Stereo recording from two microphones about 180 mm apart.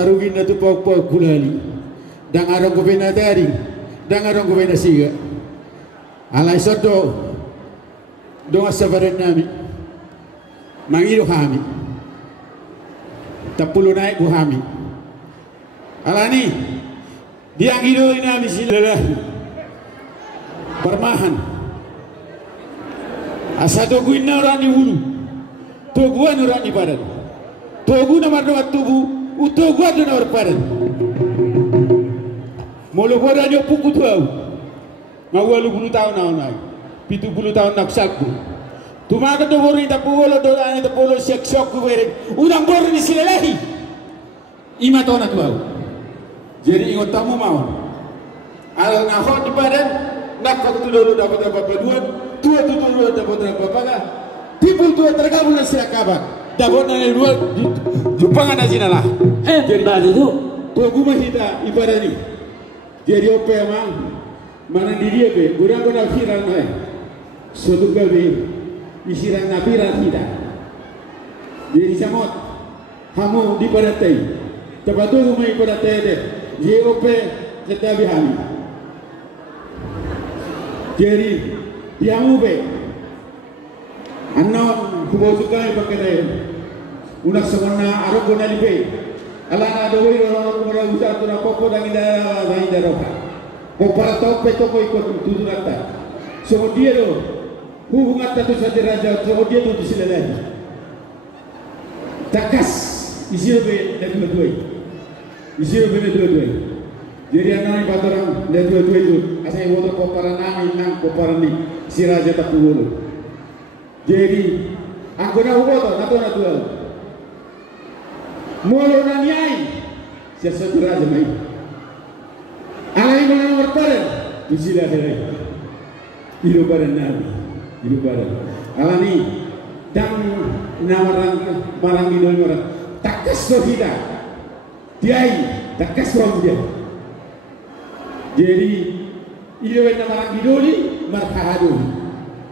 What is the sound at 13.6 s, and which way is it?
A man's voice, 50° right (ahead or behind).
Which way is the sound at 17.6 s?
45° right (ahead or behind).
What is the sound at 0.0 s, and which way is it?
A man's voice, 55° right (ahead or behind).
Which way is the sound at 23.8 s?
50° right (ahead or behind).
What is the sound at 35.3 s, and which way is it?
A man's voice, 45° right (ahead or behind).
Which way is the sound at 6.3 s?
50° right (ahead or behind).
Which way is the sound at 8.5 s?
50° right (ahead or behind).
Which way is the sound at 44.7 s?
35° right (ahead or behind).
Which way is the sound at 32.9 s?
50° right (ahead or behind).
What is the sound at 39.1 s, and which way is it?
A man's voice, 45° right (ahead or behind).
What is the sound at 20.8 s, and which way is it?
A man's voice, 45° right (ahead or behind).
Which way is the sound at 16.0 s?
50° right (ahead or behind).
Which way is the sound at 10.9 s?
50° right (ahead or behind).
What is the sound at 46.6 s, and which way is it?
A man's voice, 30° right (ahead or behind).